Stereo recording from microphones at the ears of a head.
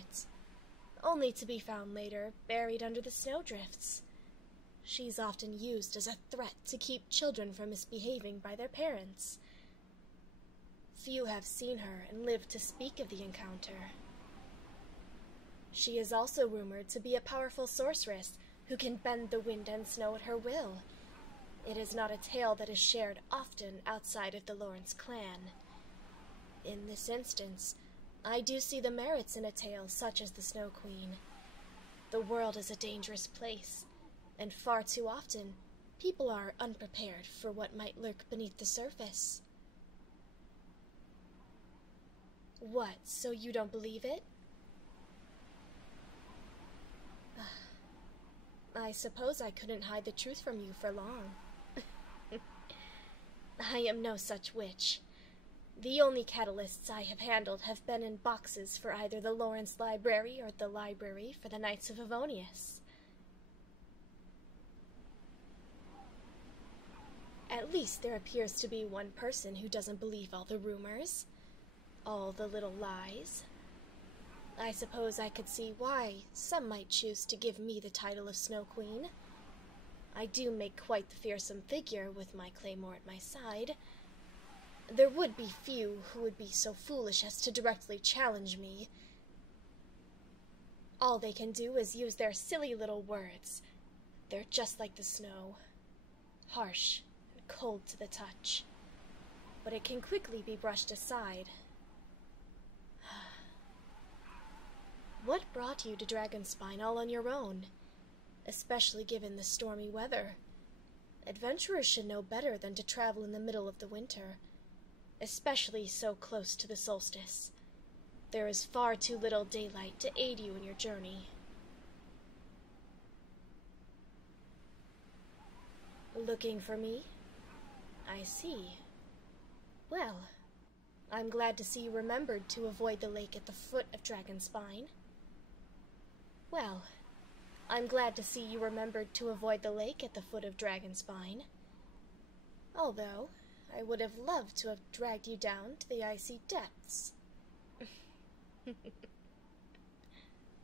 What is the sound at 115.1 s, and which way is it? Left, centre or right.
A woman's voice, centre.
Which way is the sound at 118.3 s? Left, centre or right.
Centre.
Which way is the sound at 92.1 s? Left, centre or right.
Centre.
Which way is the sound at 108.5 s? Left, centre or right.
Right.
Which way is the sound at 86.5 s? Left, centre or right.
Right.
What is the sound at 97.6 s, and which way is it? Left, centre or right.
A woman's voice, centre.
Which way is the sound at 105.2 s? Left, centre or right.
Centre.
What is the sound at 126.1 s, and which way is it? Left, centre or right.
A woman's voice, centre.